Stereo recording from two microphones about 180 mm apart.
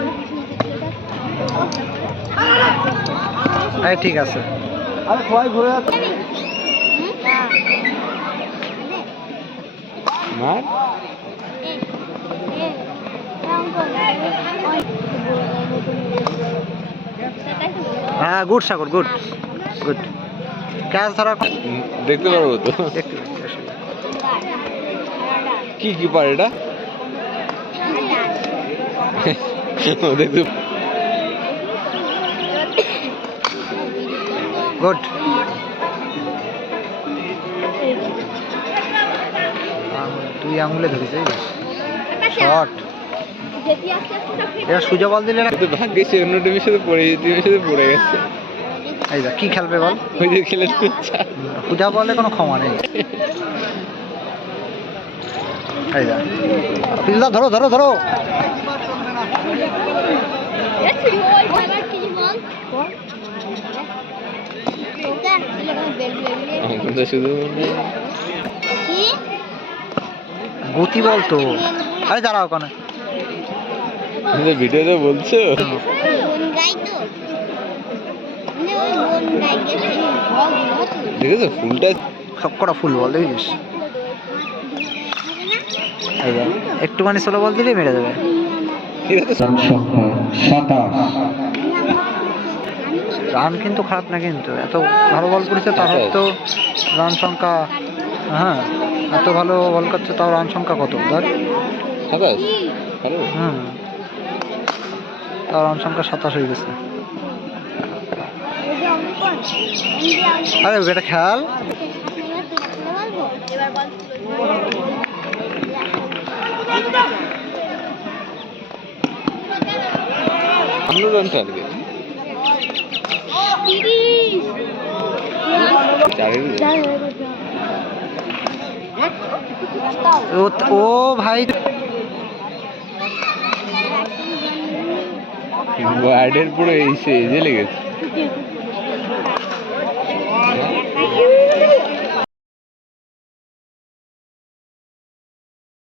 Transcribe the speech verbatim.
ঠিক আছে আরে সবাই ঘুরে যাচ্ছে না হ্যাঁ গুড সাগর গুড গুড ক্যাচ ধরা দেখতে পারবো তো কি কি পারে এটা দেখতে গুড দুই আঙুলে ধরেছে শট এটা সুজা বল দিলে না তো ভাগ্যে সে অন্য টিমের সাথে পড়ে টিমের সাথে পড়ে গেছে এই যা কি খেলবে বল ওই যে খেলে সুজা বলে কোনো ক্ষমা নেই এই যা পিলদা ধরো ধরো ধরো গতি বলতো আরে দাঁড়াও ওখানে ভিডিওতে বলছো দেখেছো ফুলটা সব কটা ফুল বল দেখিস একটুখানি সোলো বল দিলে মেরে দেবে রান কিন্তু খারাপ না কিন্তু এত ভালো বল করেছে তার তো রান সংখ্যা হ্যাঁ এত ভালো বল করছে তাও রান সংখ্যা কত ধর সাতাশ হুম তার রান সংখ্যা সাতাশ হয়ে গেছে আরে এটা খেয়াল ও ভাই ওয়ার্ডের পুরো এই সেজে লেগেছে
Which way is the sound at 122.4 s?
45° right (ahead or behind).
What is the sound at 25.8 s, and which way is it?
A man's voice, 45° right (ahead or behind).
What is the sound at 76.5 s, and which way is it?
A woman's voice, 55° right (ahead or behind).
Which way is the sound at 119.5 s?
75° right (ahead or behind).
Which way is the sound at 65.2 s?
60° right (ahead or behind).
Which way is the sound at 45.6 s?
50° right (ahead or behind).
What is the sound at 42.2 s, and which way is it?
Speech, 45° left (ahead or behind).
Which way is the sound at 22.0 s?
40° right (ahead or behind).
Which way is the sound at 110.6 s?
Centre (ahead or behind).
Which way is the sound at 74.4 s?
45° right (ahead or behind).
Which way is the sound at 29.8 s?
40° right (ahead or behind).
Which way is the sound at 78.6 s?
55° right (ahead or behind).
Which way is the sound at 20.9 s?
Centre (ahead or behind).